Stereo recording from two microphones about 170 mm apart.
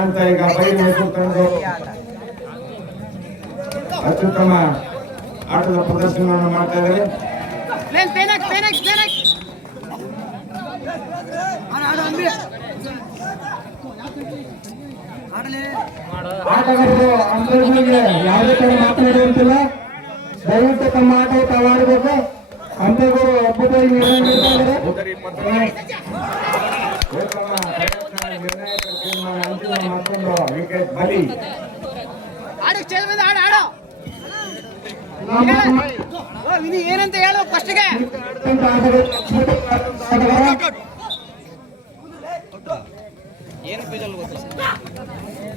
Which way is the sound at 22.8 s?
75° right (ahead or behind).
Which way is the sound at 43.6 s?
50° right (ahead or behind).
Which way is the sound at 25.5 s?
75° right (ahead or behind).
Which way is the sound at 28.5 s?
65° right (ahead or behind).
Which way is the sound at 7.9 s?
85° right.